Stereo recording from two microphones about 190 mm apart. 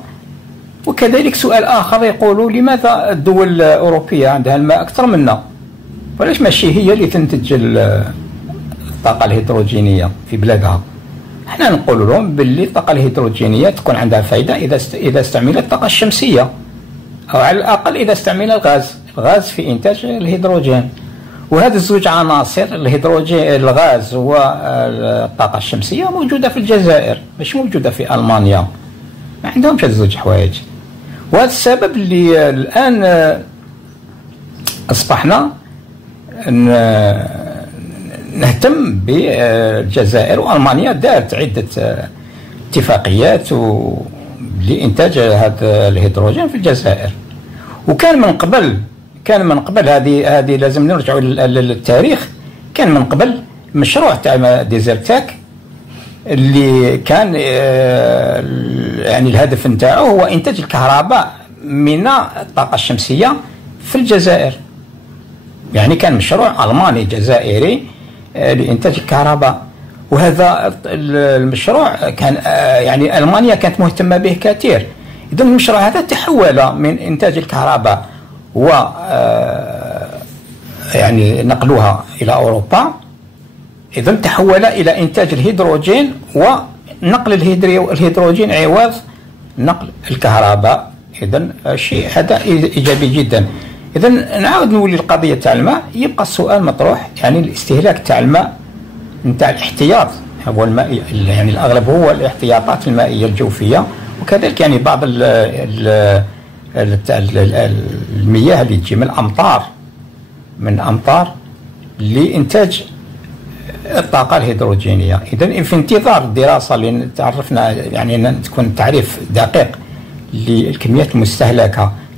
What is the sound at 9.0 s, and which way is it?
Speech, 15° left (ahead or behind).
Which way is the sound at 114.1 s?
5° left (ahead or behind).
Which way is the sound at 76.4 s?
10° left (ahead or behind).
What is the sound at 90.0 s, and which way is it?
Speech, centre (ahead or behind).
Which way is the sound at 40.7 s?
5° left (ahead or behind).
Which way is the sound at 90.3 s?
20° left (ahead or behind).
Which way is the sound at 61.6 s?
Centre (ahead or behind).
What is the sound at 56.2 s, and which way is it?
Speech, centre (ahead or behind).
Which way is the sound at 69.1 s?
15° left (ahead or behind).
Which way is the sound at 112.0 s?
Centre (ahead or behind).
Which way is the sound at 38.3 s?
5° left (ahead or behind).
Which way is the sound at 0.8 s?
10° left (ahead or behind).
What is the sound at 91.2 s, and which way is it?
Speech, centre (ahead or behind).